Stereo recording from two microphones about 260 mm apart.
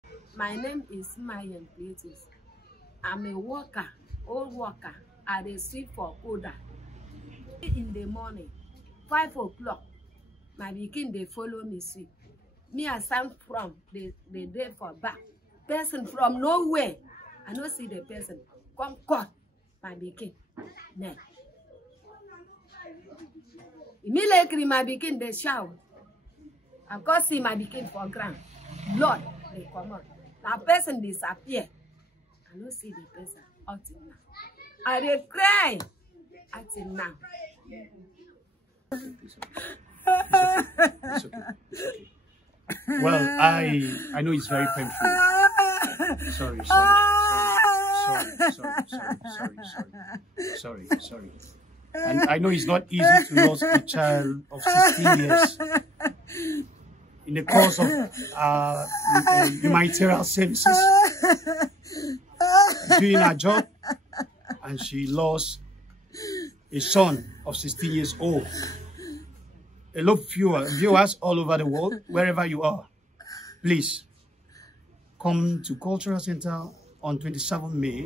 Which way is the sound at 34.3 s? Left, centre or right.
Left.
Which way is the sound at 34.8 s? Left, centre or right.
Centre.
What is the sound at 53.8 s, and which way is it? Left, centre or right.
Speech, centre.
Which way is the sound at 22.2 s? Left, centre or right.
Left.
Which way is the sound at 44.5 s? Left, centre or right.
Centre.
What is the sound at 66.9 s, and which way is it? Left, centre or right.
Speech, centre.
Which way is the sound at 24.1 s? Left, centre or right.
Centre.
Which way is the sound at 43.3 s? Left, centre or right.
Centre.